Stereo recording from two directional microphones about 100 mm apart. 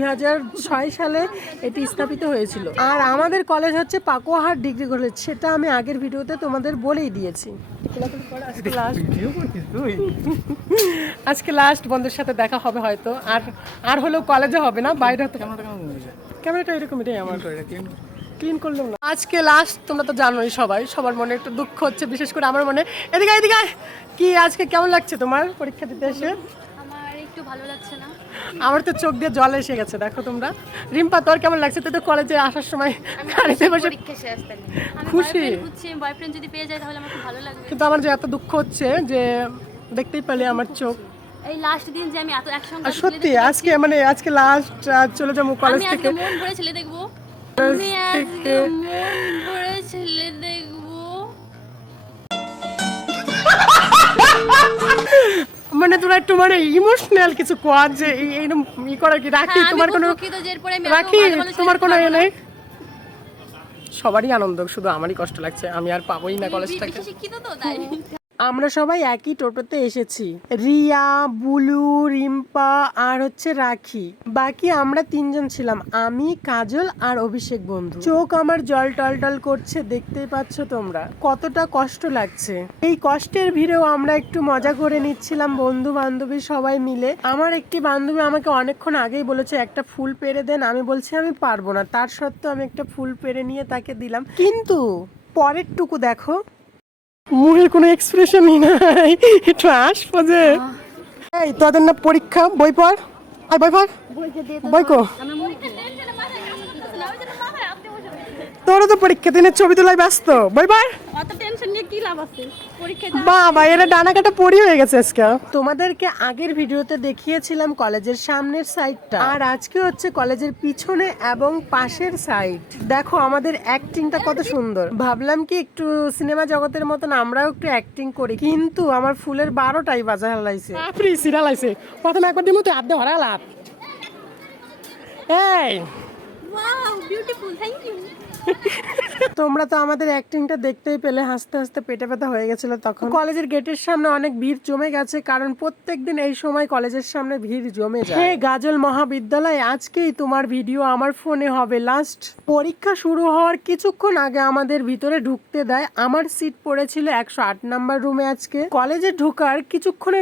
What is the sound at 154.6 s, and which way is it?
Speech, 15° left (ahead or behind).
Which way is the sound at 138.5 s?
10° left (ahead or behind).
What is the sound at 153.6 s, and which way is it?
Speech, 30° left (ahead or behind).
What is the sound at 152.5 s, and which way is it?
Speech, 45° left (ahead or behind).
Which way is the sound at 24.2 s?
10° right (ahead or behind).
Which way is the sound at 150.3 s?
20° left (ahead or behind).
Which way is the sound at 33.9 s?
10° left (ahead or behind).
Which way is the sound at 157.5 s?
30° left (ahead or behind).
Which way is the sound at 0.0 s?
10° left (ahead or behind).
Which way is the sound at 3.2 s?
20° left (ahead or behind).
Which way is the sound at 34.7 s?
15° right (ahead or behind).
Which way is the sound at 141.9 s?
30° left (ahead or behind).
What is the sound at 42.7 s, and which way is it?
A woman's voice, 5° right (ahead or behind).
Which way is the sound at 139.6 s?
40° left (ahead or behind).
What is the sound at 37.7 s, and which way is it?
Speech, 10° right (ahead or behind).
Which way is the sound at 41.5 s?
30° left (ahead or behind).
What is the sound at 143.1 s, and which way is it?
Speech, 25° left (ahead or behind).